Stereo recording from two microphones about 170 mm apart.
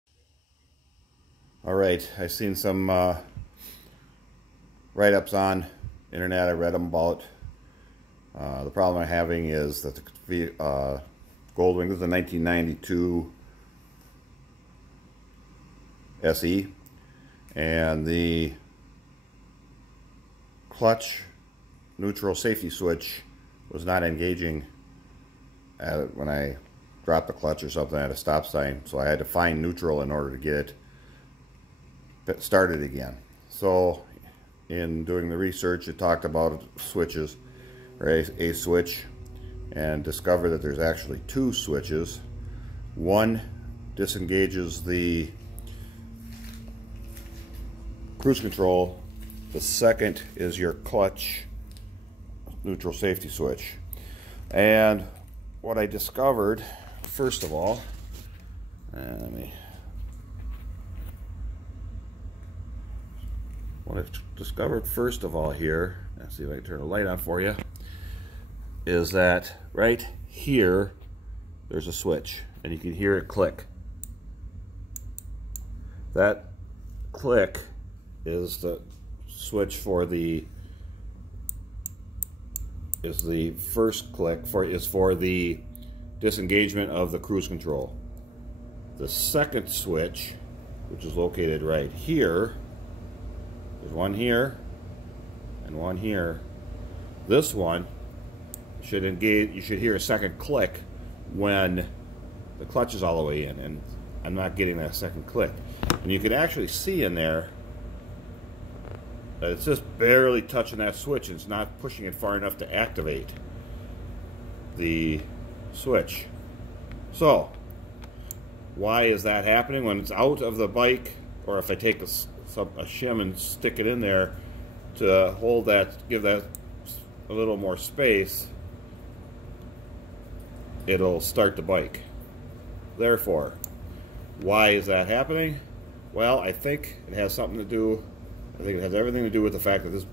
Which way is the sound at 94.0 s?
45° right (ahead or behind).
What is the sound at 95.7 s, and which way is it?
Speech, 40° right (ahead or behind).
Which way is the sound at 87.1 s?
30° right (ahead or behind).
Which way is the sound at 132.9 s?
45° right (ahead or behind).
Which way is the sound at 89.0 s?
40° right (ahead or behind).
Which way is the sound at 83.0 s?
35° right (ahead or behind).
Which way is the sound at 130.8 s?
45° right (ahead or behind).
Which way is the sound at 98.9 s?
45° right (ahead or behind).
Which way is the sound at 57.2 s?
30° right (ahead or behind).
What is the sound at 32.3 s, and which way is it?
Speech, 20° right (ahead or behind).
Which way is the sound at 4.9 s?
20° right (ahead or behind).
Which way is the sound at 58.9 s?
35° right (ahead or behind).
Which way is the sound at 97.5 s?
45° right (ahead or behind).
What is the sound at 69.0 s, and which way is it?
Speech, 10° right (ahead or behind).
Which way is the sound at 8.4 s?
20° right (ahead or behind).